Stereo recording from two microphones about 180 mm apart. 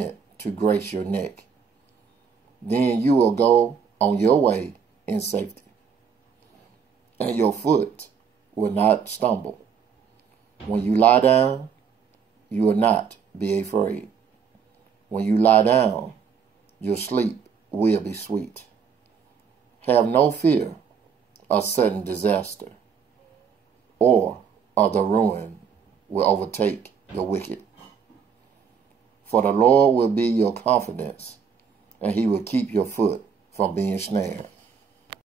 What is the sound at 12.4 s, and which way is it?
A man's voice, 10° left (ahead or behind).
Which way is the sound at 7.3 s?
10° left (ahead or behind).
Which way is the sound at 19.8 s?
10° left (ahead or behind).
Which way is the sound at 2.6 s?
10° left (ahead or behind).